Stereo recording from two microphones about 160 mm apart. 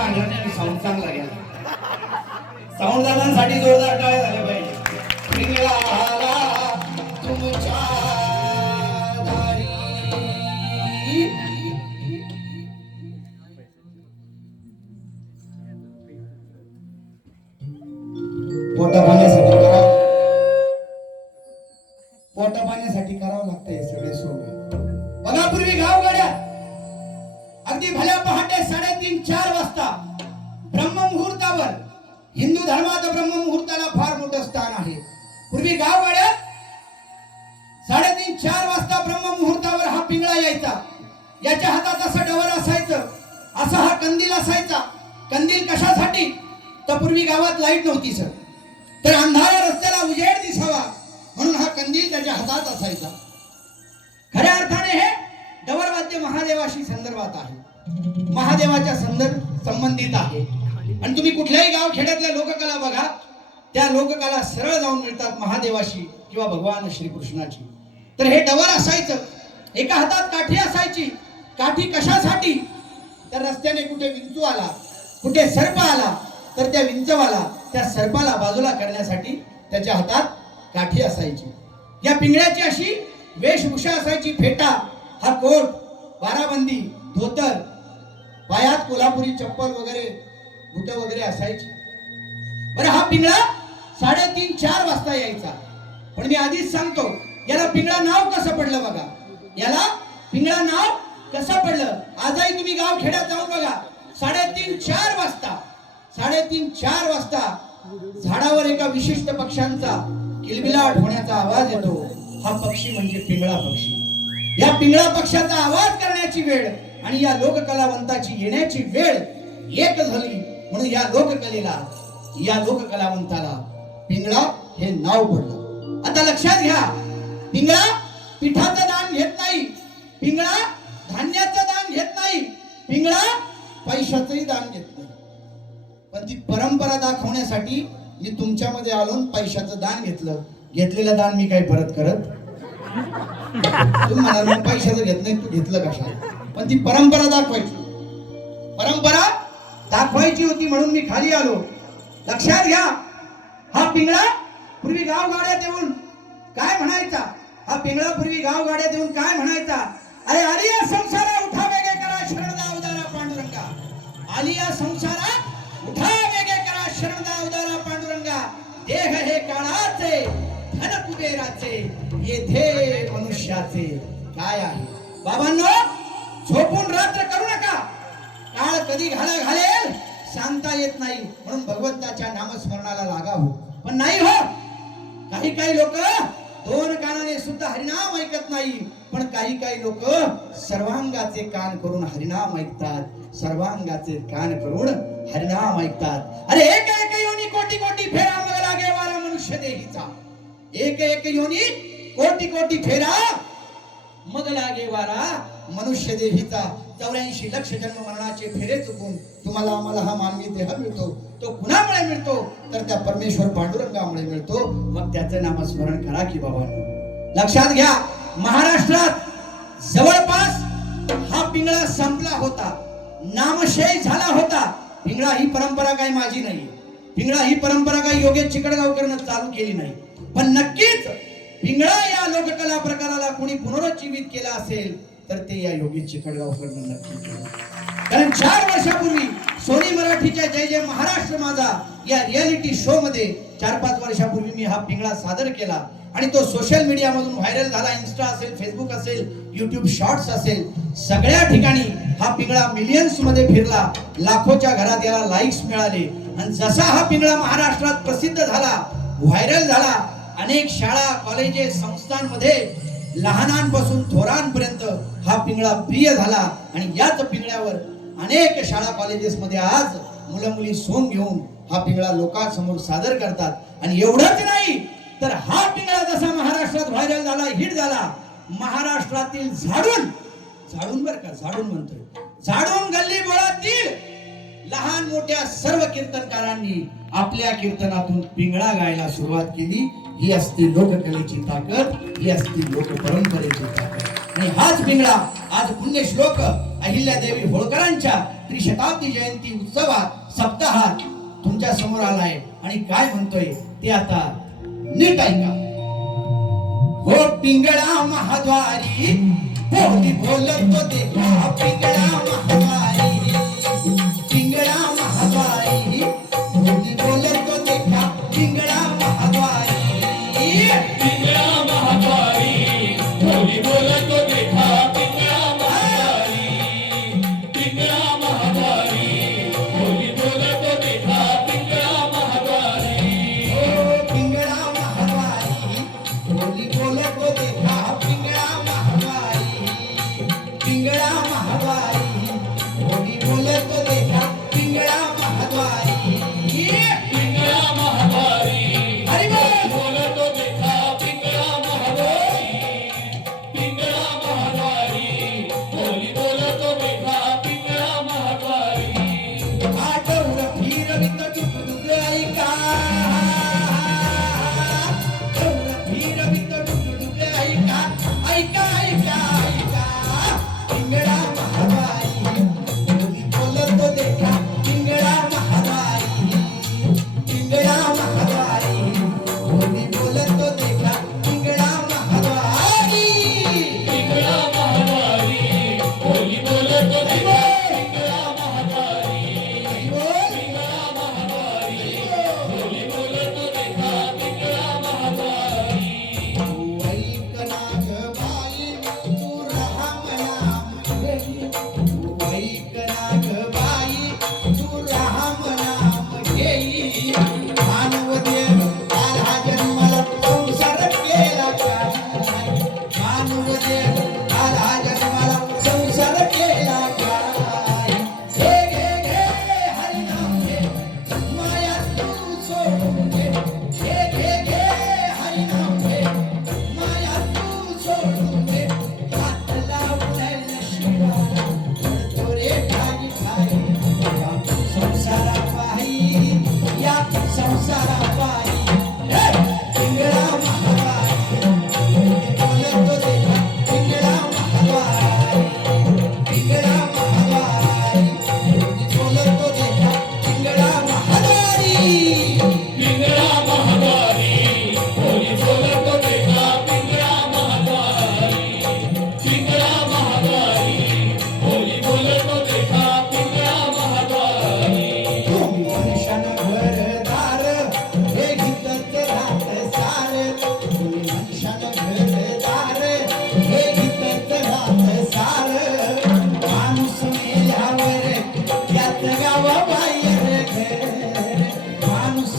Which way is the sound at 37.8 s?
30° right (ahead or behind).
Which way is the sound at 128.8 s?
40° right (ahead or behind).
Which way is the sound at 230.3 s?
40° right (ahead or behind).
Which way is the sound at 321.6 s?
30° right (ahead or behind).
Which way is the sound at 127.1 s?
40° right (ahead or behind).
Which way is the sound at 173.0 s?
35° right (ahead or behind).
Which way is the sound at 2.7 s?
20° right (ahead or behind).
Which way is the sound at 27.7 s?
30° right (ahead or behind).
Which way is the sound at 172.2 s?
35° right (ahead or behind).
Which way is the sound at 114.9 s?
40° right (ahead or behind).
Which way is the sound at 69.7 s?
40° right (ahead or behind).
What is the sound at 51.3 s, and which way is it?
A man's voice, 80° right.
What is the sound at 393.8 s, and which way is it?
Music, 30° right (ahead or behind).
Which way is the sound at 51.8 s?
40° right (ahead or behind).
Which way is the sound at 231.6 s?
40° right (ahead or behind).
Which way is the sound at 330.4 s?
30° right (ahead or behind).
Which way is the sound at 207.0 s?
40° right (ahead or behind).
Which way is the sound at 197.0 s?
40° right (ahead or behind).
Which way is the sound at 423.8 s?
30° right (ahead or behind).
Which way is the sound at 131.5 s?
40° right (ahead or behind).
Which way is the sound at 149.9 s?
20° right (ahead or behind).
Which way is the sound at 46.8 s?
30° right (ahead or behind).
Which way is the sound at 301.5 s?
30° right (ahead or behind).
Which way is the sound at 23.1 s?
30° right (ahead or behind).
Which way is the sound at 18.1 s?
30° right (ahead or behind).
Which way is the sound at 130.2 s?
40° right (ahead or behind).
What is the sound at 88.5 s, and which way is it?
A woman's voice, 40° right (ahead or behind).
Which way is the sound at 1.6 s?
55° right (ahead or behind).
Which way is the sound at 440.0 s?
30° right (ahead or behind).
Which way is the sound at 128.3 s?
40° right (ahead or behind).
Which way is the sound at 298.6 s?
30° right (ahead or behind).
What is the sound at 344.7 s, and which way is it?
Music, 30° right (ahead or behind).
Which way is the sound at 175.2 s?
40° right (ahead or behind).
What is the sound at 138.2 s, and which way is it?
A man's voice, 40° right (ahead or behind).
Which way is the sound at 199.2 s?
40° right (ahead or behind).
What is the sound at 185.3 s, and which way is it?
Speech, 40° right (ahead or behind).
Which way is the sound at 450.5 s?
30° right (ahead or behind).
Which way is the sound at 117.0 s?
40° right (ahead or behind).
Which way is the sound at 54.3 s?
40° right (ahead or behind).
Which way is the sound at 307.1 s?
30° right (ahead or behind).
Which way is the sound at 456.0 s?
30° right (ahead or behind).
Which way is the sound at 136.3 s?
40° right (ahead or behind).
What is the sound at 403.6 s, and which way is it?
Music, 30° right (ahead or behind).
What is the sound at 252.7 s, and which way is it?
Speech, 40° right (ahead or behind).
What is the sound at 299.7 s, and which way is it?
Speech, 30° right (ahead or behind).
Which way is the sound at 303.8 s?
30° right (ahead or behind).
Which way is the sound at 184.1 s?
35° right (ahead or behind).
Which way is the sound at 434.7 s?
30° right (ahead or behind).